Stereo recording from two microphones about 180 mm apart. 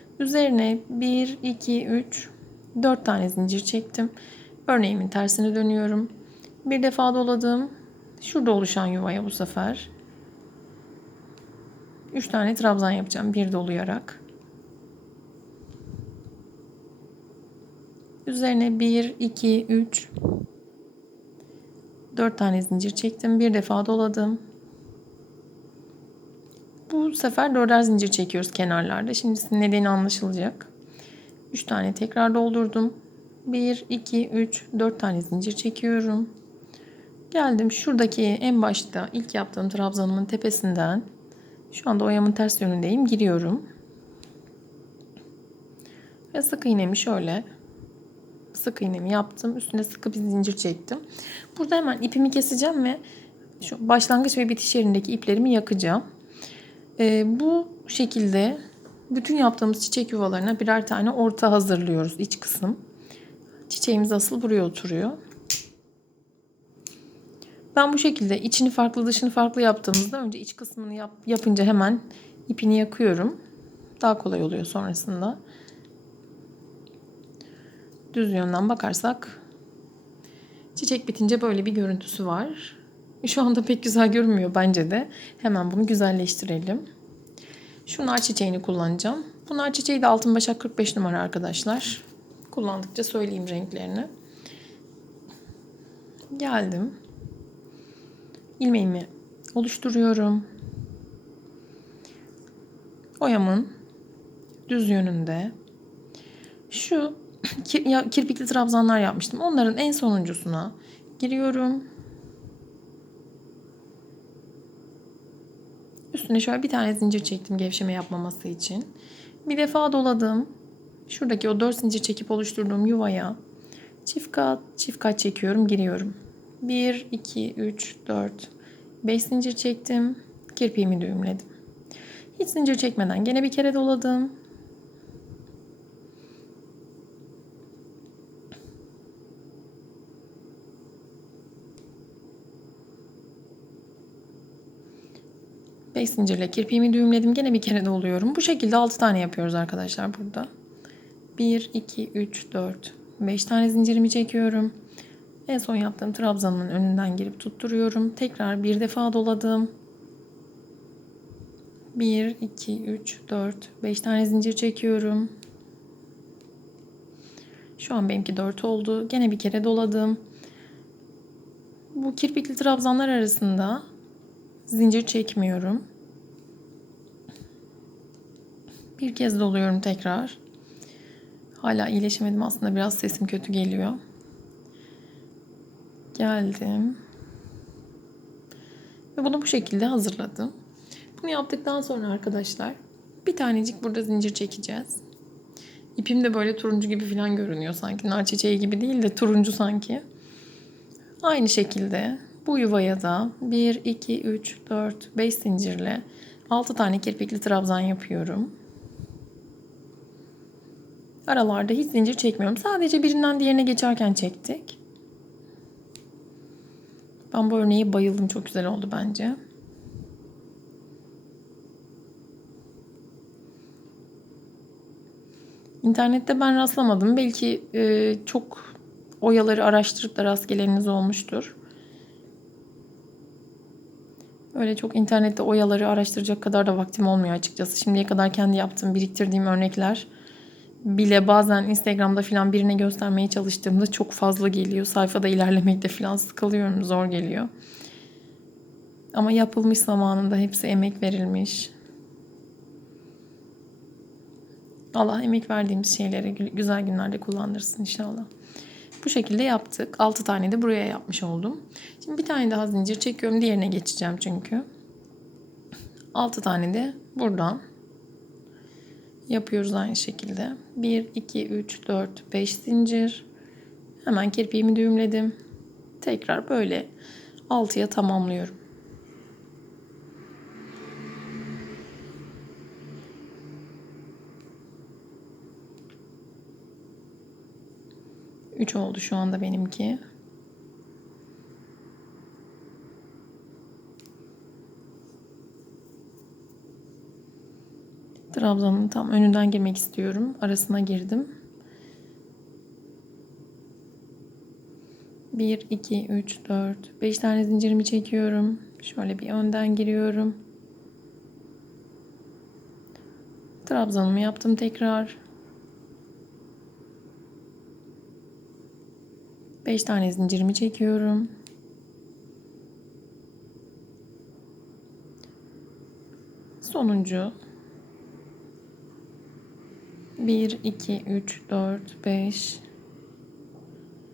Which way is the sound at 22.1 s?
Centre (ahead or behind).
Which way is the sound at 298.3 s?
10° left (ahead or behind).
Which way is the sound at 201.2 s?
5° left (ahead or behind).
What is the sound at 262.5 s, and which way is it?
Speech, 5° left (ahead or behind).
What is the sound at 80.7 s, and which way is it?
A woman's voice, 5° right (ahead or behind).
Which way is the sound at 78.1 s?
Centre (ahead or behind).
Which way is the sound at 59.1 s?
15° right (ahead or behind).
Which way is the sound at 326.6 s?
10° left (ahead or behind).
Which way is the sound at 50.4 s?
15° right (ahead or behind).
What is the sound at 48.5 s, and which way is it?
A woman's voice, 5° left (ahead or behind).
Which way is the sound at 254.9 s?
Centre (ahead or behind).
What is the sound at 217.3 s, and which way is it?
Speech, 10° left (ahead or behind).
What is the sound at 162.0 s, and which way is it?
Speech, 5° left (ahead or behind).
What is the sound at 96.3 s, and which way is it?
A woman's voice, 5° left (ahead or behind).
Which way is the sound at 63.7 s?
5° right (ahead or behind).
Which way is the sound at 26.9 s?
5° left (ahead or behind).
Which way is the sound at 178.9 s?
5° left (ahead or behind).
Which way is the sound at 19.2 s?
25° right (ahead or behind).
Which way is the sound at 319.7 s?
10° left (ahead or behind).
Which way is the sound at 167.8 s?
10° left (ahead or behind).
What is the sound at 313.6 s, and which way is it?
Speech, 5° left (ahead or behind).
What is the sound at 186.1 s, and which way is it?
A woman's voice, 10° left (ahead or behind).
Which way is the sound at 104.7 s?
Centre (ahead or behind).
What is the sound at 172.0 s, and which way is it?
A woman's voice, 5° left (ahead or behind).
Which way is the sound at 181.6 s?
5° left (ahead or behind).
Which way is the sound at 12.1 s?
10° left (ahead or behind).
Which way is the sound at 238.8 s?
5° left (ahead or behind).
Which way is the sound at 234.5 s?
10° left (ahead or behind).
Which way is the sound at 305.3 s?
5° left (ahead or behind).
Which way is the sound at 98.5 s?
5° left (ahead or behind).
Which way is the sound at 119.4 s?
5° left (ahead or behind).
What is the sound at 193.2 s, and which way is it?
Speech, centre (ahead or behind).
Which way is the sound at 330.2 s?
5° left (ahead or behind).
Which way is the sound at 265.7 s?
5° left (ahead or behind).